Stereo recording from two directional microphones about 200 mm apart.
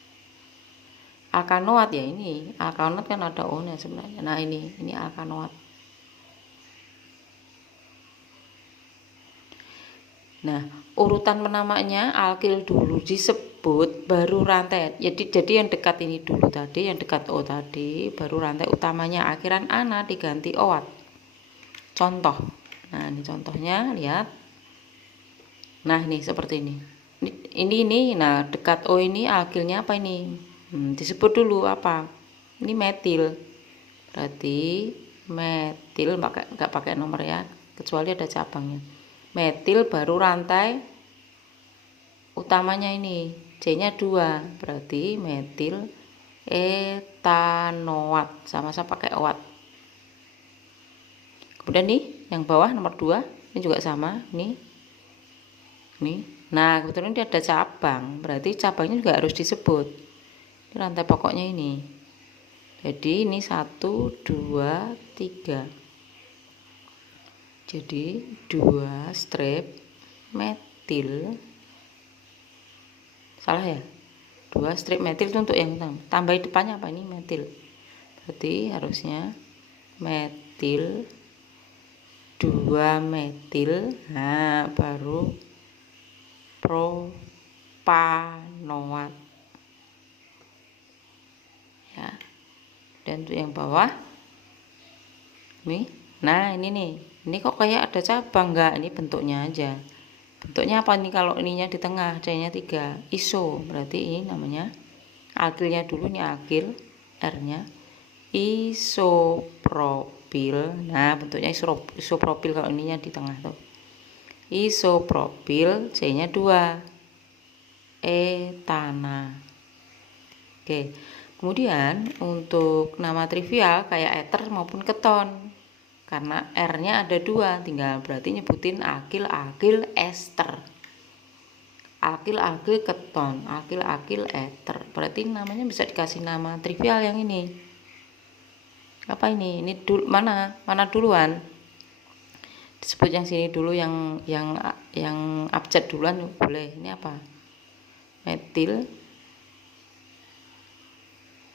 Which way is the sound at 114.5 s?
30° left (ahead or behind).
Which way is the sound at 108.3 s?
30° left (ahead or behind).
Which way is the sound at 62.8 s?
30° left (ahead or behind).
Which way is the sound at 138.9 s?
30° left (ahead or behind).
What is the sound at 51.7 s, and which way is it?
Speech, 30° left (ahead or behind).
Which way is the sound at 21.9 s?
30° left (ahead or behind).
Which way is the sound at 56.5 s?
25° left (ahead or behind).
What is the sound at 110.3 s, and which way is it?
Speech, 30° left (ahead or behind).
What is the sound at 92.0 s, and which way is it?
Livestock, 30° left (ahead or behind).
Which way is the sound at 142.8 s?
25° left (ahead or behind).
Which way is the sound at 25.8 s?
20° left (ahead or behind).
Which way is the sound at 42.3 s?
25° left (ahead or behind).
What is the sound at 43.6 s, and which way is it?
Speech, 20° left (ahead or behind).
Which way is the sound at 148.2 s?
25° left (ahead or behind).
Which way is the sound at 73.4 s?
25° left (ahead or behind).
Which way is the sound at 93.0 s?
35° left (ahead or behind).